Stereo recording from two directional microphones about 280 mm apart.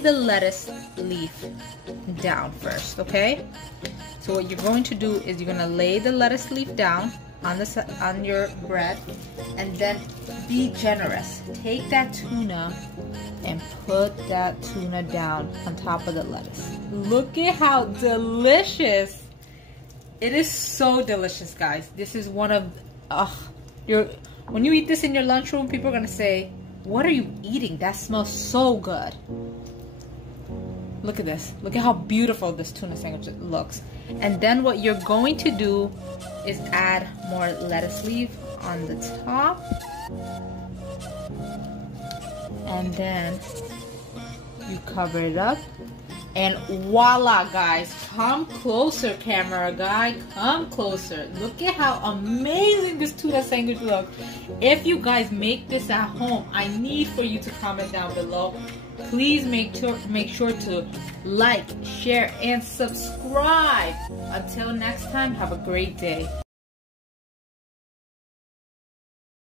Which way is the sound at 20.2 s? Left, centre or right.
Left.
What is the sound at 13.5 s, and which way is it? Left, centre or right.
Music, centre.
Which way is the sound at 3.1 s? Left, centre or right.
Left.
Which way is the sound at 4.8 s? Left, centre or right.
Left.